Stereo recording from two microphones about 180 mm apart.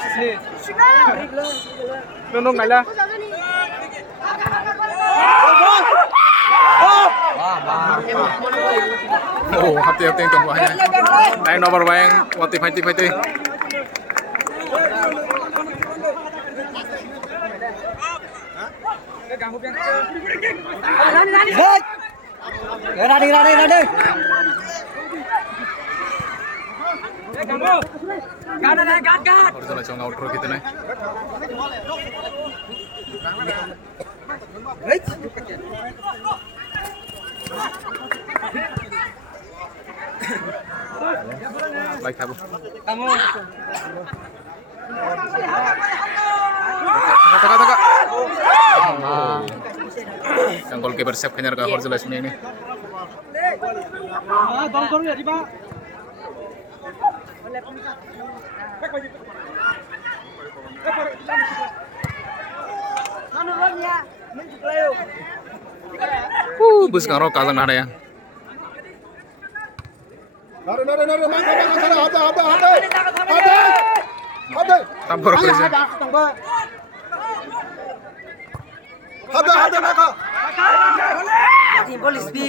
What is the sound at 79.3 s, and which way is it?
Chatter, 40° right (ahead or behind).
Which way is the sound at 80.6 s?
10° right (ahead or behind).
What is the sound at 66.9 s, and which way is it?
Speech, centre (ahead or behind).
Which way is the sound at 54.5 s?
50° right (ahead or behind).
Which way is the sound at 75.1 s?
5° left (ahead or behind).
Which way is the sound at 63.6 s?
25° right (ahead or behind).